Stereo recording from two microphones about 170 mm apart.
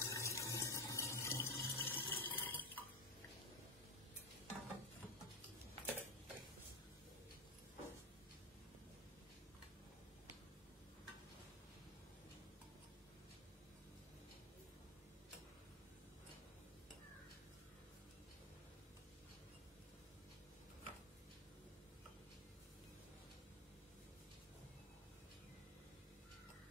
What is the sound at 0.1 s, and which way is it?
Water, 20° left (ahead or behind).